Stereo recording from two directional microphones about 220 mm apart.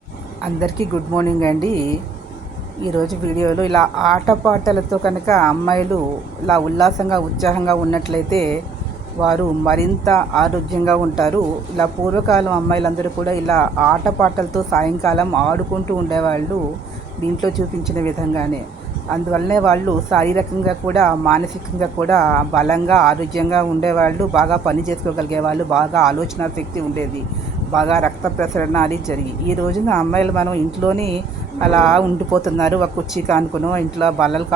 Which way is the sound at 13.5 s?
10° left (ahead or behind).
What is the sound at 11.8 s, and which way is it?
A woman's voice, 10° left (ahead or behind).